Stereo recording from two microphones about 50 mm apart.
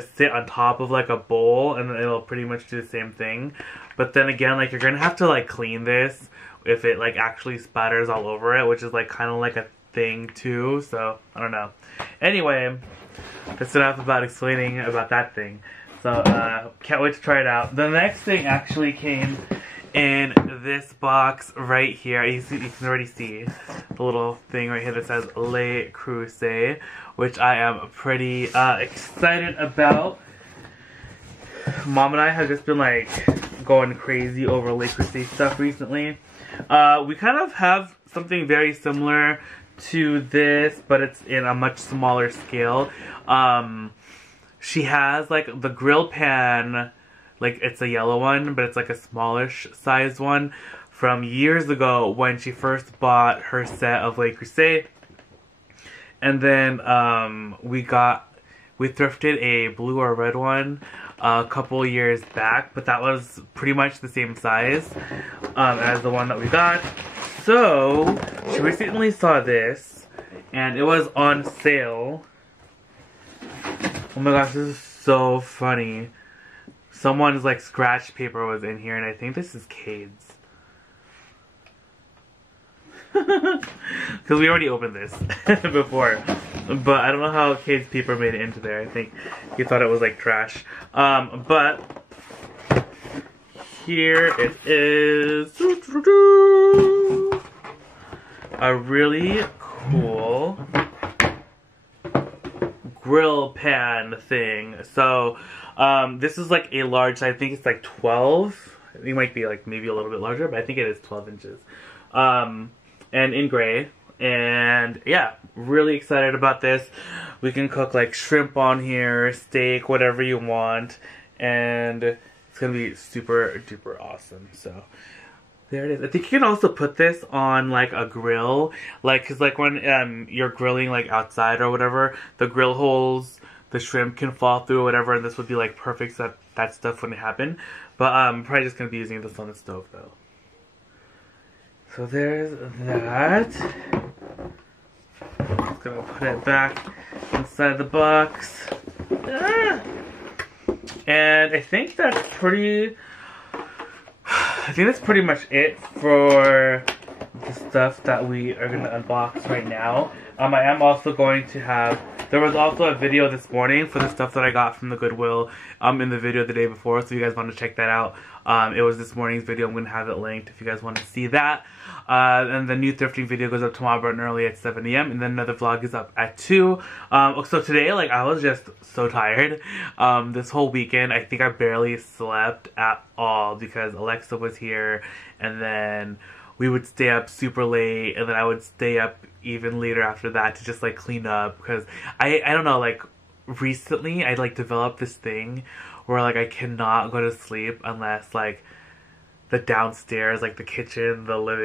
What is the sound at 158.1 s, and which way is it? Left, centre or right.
Speech, left.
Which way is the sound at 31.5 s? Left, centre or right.
Centre.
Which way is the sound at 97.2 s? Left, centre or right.
Centre.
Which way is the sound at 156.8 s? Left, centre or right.
Left.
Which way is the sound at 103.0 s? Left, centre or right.
Centre.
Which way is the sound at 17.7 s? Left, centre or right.
Right.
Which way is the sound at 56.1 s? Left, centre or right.
Centre.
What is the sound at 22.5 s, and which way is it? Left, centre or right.
Speech, centre.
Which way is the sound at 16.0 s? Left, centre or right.
Left.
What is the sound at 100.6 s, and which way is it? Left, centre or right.
Cupboard open or close, left.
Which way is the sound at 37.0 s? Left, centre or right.
Centre.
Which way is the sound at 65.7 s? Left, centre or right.
Right.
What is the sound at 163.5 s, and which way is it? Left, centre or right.
Speech, centre.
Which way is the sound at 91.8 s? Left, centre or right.
Centre.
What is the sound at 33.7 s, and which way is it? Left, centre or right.
Speech, centre.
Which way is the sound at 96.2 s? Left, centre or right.
Centre.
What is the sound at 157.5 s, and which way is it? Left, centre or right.
Speech, centre.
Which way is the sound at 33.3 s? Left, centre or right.
Right.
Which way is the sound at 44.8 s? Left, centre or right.
Centre.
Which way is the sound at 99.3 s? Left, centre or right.
Left.